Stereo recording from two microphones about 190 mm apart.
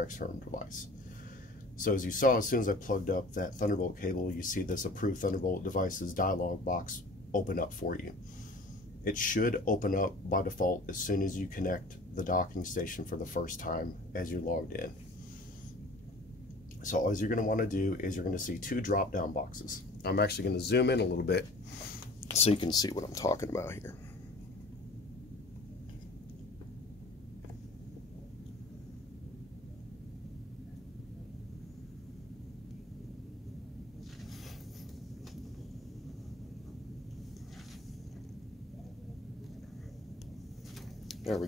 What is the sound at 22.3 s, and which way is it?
Speech, 30° left (ahead or behind).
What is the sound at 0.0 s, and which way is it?
Speech, 45° left (ahead or behind).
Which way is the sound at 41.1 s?
Centre (ahead or behind).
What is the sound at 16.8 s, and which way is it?
Speech, 45° left (ahead or behind).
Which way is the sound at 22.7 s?
20° left (ahead or behind).